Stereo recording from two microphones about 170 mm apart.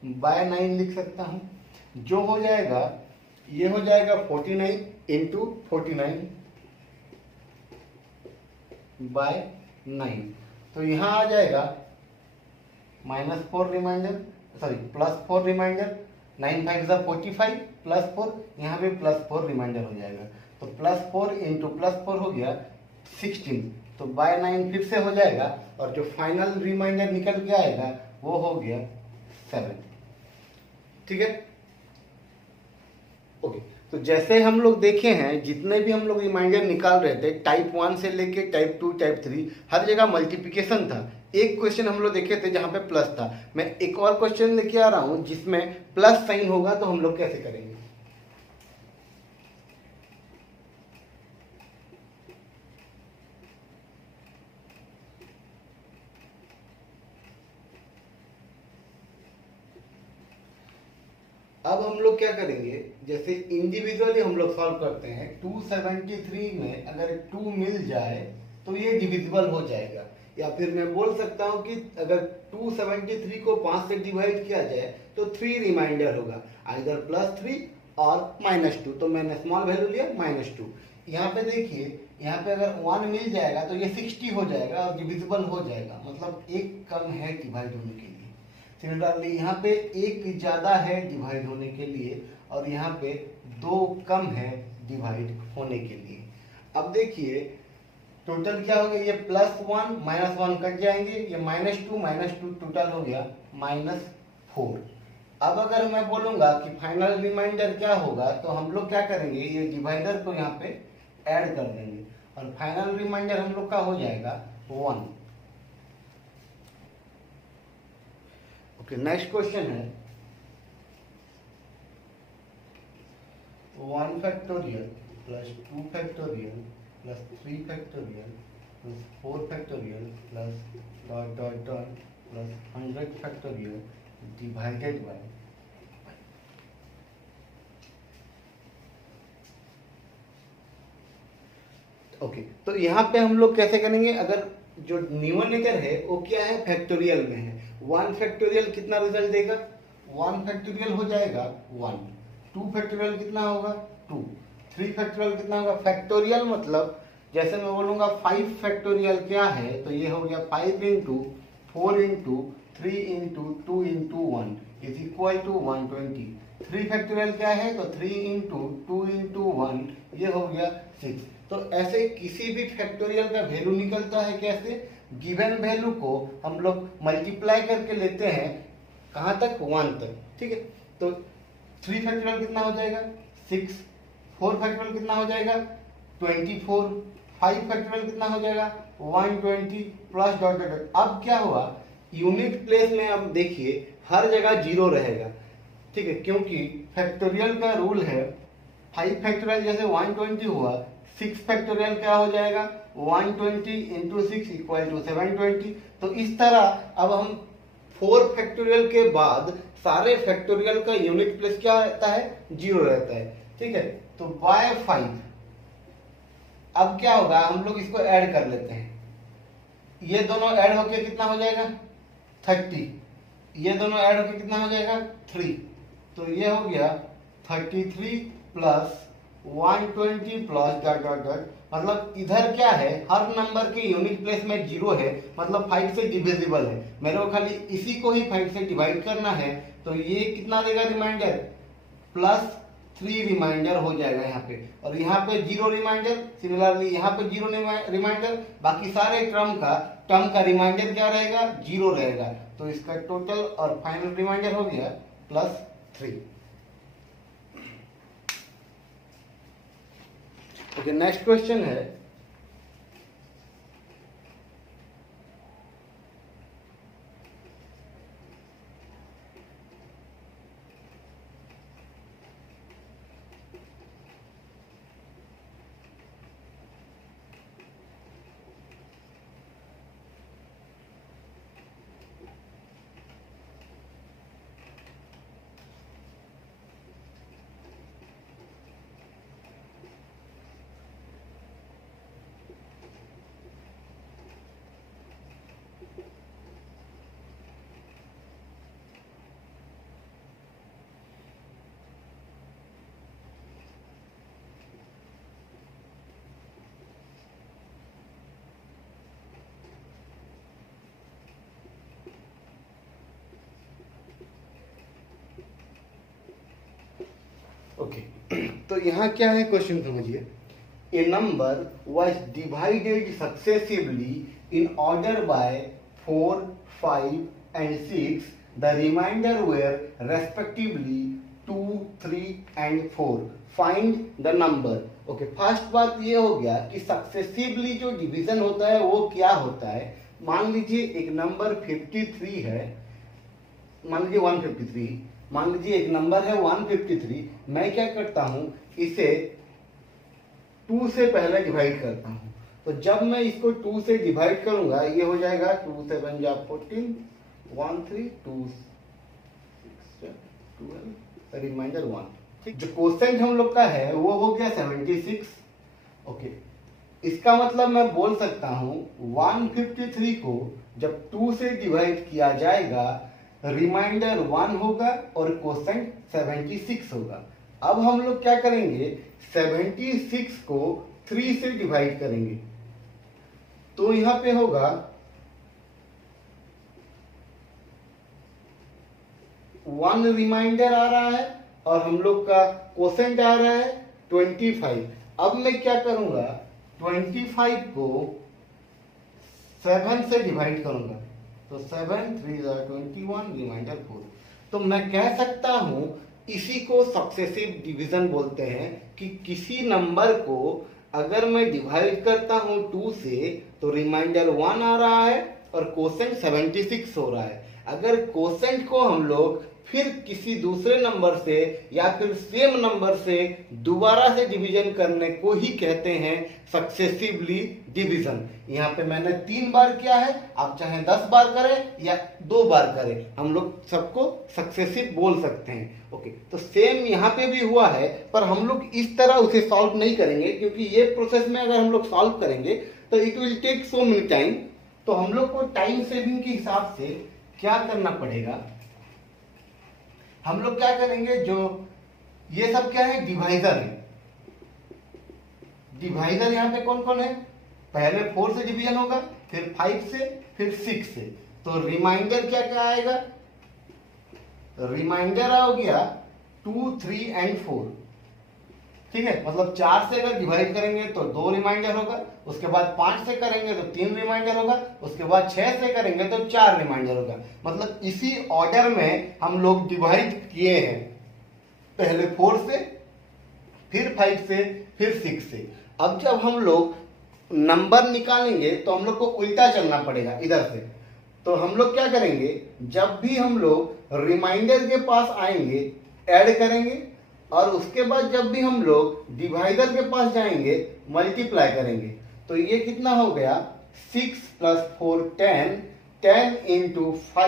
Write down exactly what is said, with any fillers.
By nine लिख सकता हूँ, जो हो जाएगा ये हो जाएगा forty nine into forty nine by nine. तो यहाँ आ जाएगा minus four reminder sorry plus four reminder, nine five ज़ा फोर्टी फाइव प्लस फोर, यहाँ पे प्लस फोर रिमाइंडर हो जाएगा। तो plus four into plus four हो गया सिक्सटीन, तो बाय नाइन फिर से हो जाएगा और जो फाइनल रिमाइंडर निकल के आएगा वो हो गया सेवन। ठीक है, ओके। तो जैसे हम लोग देखे हैं जितने भी हम लोग रिमाइंडर निकाल रहे थे टाइप वन से लेके टाइप टू टाइप थ्री हर जगह मल्टीप्लिकेशन था। एक क्वेश्चन हम लोग देखे थे जहाँ पे प्लस था। मैं एक और क्वेश्चन लेके आ रहा हूँ जिसमें प्लस साइन होगा, तो हम लोग कैसे करेंगे। अब हम लोग क्या करेंगे, जैसे इंडिविजुअली हम लोग सॉल्व करते हैं। टू सेवेंटी थ्री में अगर टू मिल जाए तो ये डिविजिबल हो जाएगा, या फिर मैं बोल सकता हूं कि अगर टू सेवेंटी थ्री को पाँच से डिवाइड किया जाए तो थ्री रिमाइंडर होगा, आइदर प्लस थ्री और माइनस टू। तो मैंने स्मॉल वैल्यू लिया माइनस टू। यहाँ पे देखिए, यहाँ पे अगर वन मिल जाएगा तो ये सिक्सटी हो जाएगा और डिविजिबल हो जाएगा, मतलब एक कम है डिवाइड होने के लिए। सिमिलरली यहाँ पे एक ज़्यादा है डिवाइड होने के लिए और यहाँ पे दो कम है डिवाइड होने के लिए। अब देखिए टोटल क्या हो गया, ये plus one minus one cut जाएंगे, ये minus two minus two total हो गया माइनस फोर। अब अगर मैं बोलूँगा कि फाइनल रिमाइंडर क्या होगा, तो हम लोग क्या करेंगे, ये डिवाइडर को यहाँ पे ऐड कर देंगे और फाइनल रिमाइंडर हम लोग का हो जाएगा वन। ओके, नेक्स्ट क्वेश्चन है one factorial plus two factorial plus three factorial plus four factorial plus dot dot dot plus hundred factorial divided by. Okay, तो यहाँ पे हम लोग कैसे करेंगे, अगर जो न्यूमरेटर है वो क्या है, फैक्टोरियल में है। वन फैक्टोरियल कितना रिजल्ट देगा, वन फैक्टोरियल हो जाएगा वन। टू फैक्टोरियल कितना होगा, टू। थ्री फैक्टोरियल कितना होगा, फैक्टोरियल मतलब जैसे मैं बोलूँगा फाइव फैक्टोरियल क्या है, तो ये हो गया five into four into three into two into one is equal to one twenty. Three factorial क्या है, तो three into two into one ये हो गया सिक्स। तो ऐसे किसी भी फैक्टोरियल का वैल्यू निकलता है कैसे, गिवन वैल्यू को हम लोग मल्टीप्लाई करके लेते हैं कहाँ तक, वन तक। ठीक है, तो थ्री फैक्टोरियल कितना हो जाएगा, सिक्स। फोर फैक्टोरियल कितना हो जाएगा, ट्वेंटी फोर। फाइव फैक्टोरियल कितना हो जाएगा, one twenty plus dot dot. अब क्या हुआ, यूनिट प्लेस में अब देखिए हर जगह जीरो रहेगा। ठीक है, क्योंकि फैक्टोरियल का रूल है फाइव फैक्टोरियल जैसे वन ट्वेंटी हुआ, सिक्स फैक्टोरियल क्या हो जाएगा, one twenty into six equal to seven twenty. तो इस तरह अब हम फोर फैक्टोरियल के बाद सारे फैक्टोरियल का यूनिट प्लेस क्या रहता है, जीरो रहता है। ठीक है, तो बाय फाइव अब क्या होगा, हम लोग इसको ऐड कर लेते हैं। ये दोनों ऐड होके कितना हो जाएगा, थर्टी। ये दोनों ऐड होके कितना हो जाएगा, थ्री। तो ये हो गया thirty three plus one twenty plus dot dot dot. मतलब इधर क्या है, हर नंबर के यूनिट प्लेस में जीरो है, मतलब फाइव से डिविजिबल है। मेरे को खाली इसी को ही फाइव से डिवाइड करना है। तो ये कितना देगा रिमाइंडर, प्लस थ्री रिमाइंडर हो जाएगा यहाँ पे, और यहाँ पे जीरो रिमाइंडर। सिमिलरली यहाँ पे जीरो रिमाइंडर, बाकी सारे क्रम का टर्म का रिमाइंडर क्या रहेगा, जीरो रहेगा। तो इसका टोटल और फाइनल रिमाइंडर हो गया plus three. Okay, next question है ओके okay. तो यहाँ क्या है क्वेश्चन समझिए, ए number was divided successively in order by four, five and six, the remainder where respectively to, three and four, find the number. Okay, first बात ये हो गया कि सक्सेसिवली जो डिवीजन होता है वो क्या होता है। मान लीजिए एक नंबर फिफ्टी थ्री है, मान लीजिए वन फिफ्टी थ्री, मान लीजिए एक नंबर है वन फिफ्टी थ्री, मैं क्या करता हूं इसे टू से पहले डिवाइड करता हूं। तो जब मैं इसको टू से डिवाइड करूंगा ये हो जाएगा टू से बन जा fourteen, one three, to six, twelve, reminder one. ठीक, जो क्वोशिएंट हम लोग का है वो हो गया सेवेंटी सिक्स। ओके, इसका मतलब मैं बोल सकता हूं वन फिफ्टी थ्री को जब टू से डिवाइड किया जाएगा रिमाइंडर वन होगा और क्वोशिएंट सेवेंटी सिक्स होगा। अब हम लोग क्या करेंगे, सेवेंटी सिक्स को थ्री से डिवाइड करेंगे, तो यहां पे होगा वन रिमाइंडर आ रहा है और हम लोग का क्वोशिएंट आ रहा है ट्वेंटी फाइव। अब मैं क्या करूंगा, ट्वेंटी फाइव को सेवन से डिवाइड करूंगा, तो seven three twenty one, remainder four. तो मैं कह सकता हूं इसी को सक्सेसिव डिवीजन बोलते हैं कि किसी नंबर को अगर मैं डिवाइड करता हूं टू से तो रिमाइंडर वन आ रहा है और क्वोशिएंट सेवेंटी सिक्स हो रहा है। अगर क्वोशिएंट को हम लोग फिर किसी दूसरे नंबर से या फिर सेम नंबर से दोबारा से डिवीजन करने को ही कहते हैं सक्सेसिवली डिवीजन। यहाँ पे मैंने तीन बार किया है, आप चाहे दस बार करें या दो बार करें, हम लोग सबको सक्सेसिव बोल सकते हैं। ओके, तो सेम यहाँ पे भी हुआ है, पर हम लोग इस तरह उसे सॉल्व नहीं करेंगे क्योंकि ये प्रोसेस में अगर हम लोग सॉल्व करेंगे तो it will take so many time. तो हम लोग को टाइम सेविंग के हिसाब से क्या करना पड़ेगा, हम लोग क्या करेंगे, जो ये सब क्या है, डिवाइजर है। डिवाइजर यहाँ पे कौन कौन है, पहले फोर से डिवीजन होगा, फिर फाइव से, फिर सिक्स से। तो रिमाइंडर क्या क्या आएगा, रिमाइंडर आ गया टू, थ्री एंड फोर। ठीक है, मतलब चार से अगर डिवाइड करेंगे तो दो रिमाइंडर होगा, उसके बाद पांच से करेंगे तो तीन रिमाइंडर होगा, उसके बाद छह से करेंगे तो चार रिमाइंडर होगा। मतलब इसी ऑर्डर में हम लोग डिवाइड किए हैं, पहले फोर से, फिर फाइव से, फिर सिक्स से। अब जब हम लोग नंबर निकालेंगे तो हम लोग को उल्टा चलना पड़ेगा इधर से। तो हम लोग क्या करेंगे, जब भी हम लोग रिमाइंडर के पास आएंगे ऐड करेंगे और उसके बाद जब भी हम लोग डिवाइडर के पास जाएंगे मल्टीप्लाई करेंगे। तो ये कितना हो गया, six plus four ten, ten into five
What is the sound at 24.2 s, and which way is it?
A man's voice, centre (ahead or behind).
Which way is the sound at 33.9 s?
20° left (ahead or behind).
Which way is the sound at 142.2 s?
15° left (ahead or behind).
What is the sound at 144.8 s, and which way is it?
A man's voice, 40° right (ahead or behind).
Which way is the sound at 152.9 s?
20° right (ahead or behind).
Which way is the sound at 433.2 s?
40° right (ahead or behind).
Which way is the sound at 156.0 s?
20° right (ahead or behind).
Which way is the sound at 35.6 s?
15° right (ahead or behind).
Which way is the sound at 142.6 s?
5° left (ahead or behind).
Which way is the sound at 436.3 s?
45° right (ahead or behind).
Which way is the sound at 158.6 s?
5° right (ahead or behind).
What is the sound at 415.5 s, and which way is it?
Speech, 40° right (ahead or behind).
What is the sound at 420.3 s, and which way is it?
Speech, 35° right (ahead or behind).